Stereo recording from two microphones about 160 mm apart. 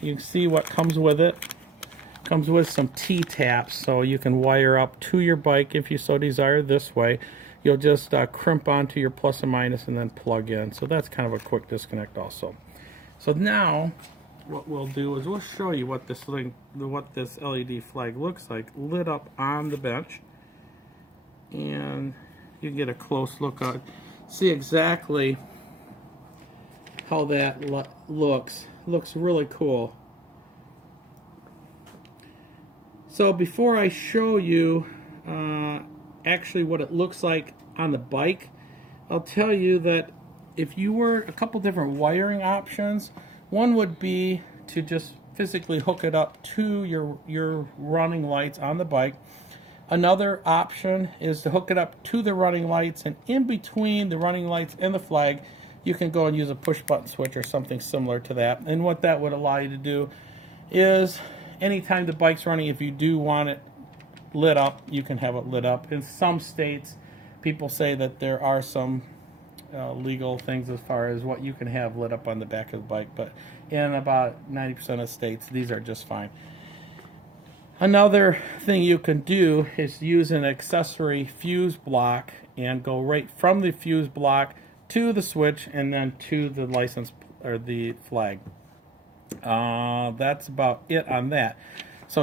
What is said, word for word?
You can see what comes with it. Comes with some T-taps, so you can wire up to your bike if you so desire this way. You'll just uh, crimp onto your plus and minus and then plug in. So that's kind of a quick disconnect also. So now what we'll do is we'll show you what this thing, what this L E D flag looks like lit up on the bench, and you get a close look at, see exactly how that lo looks. Looks really cool. So before I show you uh, actually what it looks like on the bike, I'll tell you that if you were a couple different wiring options, one would be to just physically hook it up to your your running lights on the bike. Another option is to hook it up to the running lights, and in between the running lights and the flag you can go and use a push button switch or something similar to that. And what that would allow you to do is anytime the bike's running, if you do want it lit up, you can have it lit up. In some states, people say that there are some uh, legal things as far as what you can have lit up on the back of the bike, but in about ninety percent of states, these are just fine. Another thing you can do is use an accessory fuse block and go right from the fuse block to the switch and then to the license or the flag. Uh, that's about it on that.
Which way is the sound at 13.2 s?
70° right (ahead or behind).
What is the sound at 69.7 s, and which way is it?
Speech, 45° right (ahead or behind).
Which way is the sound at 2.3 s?
60° right (ahead or behind).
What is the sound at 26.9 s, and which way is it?
Speech, 60° right (ahead or behind).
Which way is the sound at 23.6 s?
Centre (ahead or behind).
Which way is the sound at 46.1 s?
45° right (ahead or behind).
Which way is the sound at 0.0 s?
45° right (ahead or behind).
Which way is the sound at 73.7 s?
60° right (ahead or behind).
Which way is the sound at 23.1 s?
10° left (ahead or behind).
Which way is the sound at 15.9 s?
Centre (ahead or behind).